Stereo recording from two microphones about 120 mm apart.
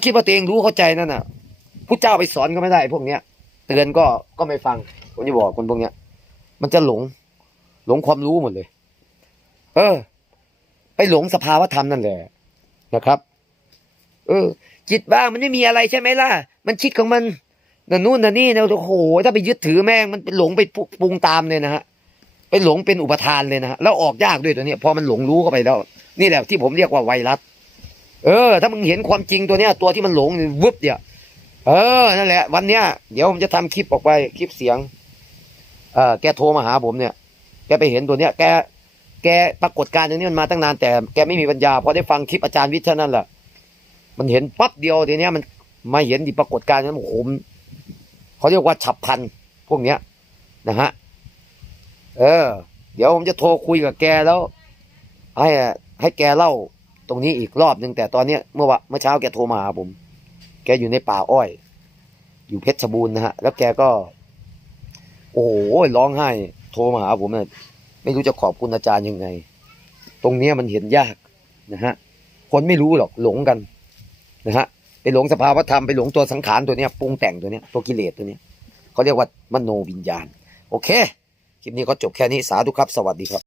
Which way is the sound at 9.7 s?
15° right (ahead or behind).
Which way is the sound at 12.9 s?
Centre (ahead or behind).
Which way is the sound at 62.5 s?
15° right (ahead or behind).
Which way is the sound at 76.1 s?
5° right (ahead or behind).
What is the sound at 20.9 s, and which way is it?
Speech, 10° right (ahead or behind).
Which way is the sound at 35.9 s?
15° right (ahead or behind).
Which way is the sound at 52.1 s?
15° right (ahead or behind).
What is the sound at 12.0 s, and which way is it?
A man's voice, 35° right (ahead or behind).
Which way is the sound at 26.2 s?
20° right (ahead or behind).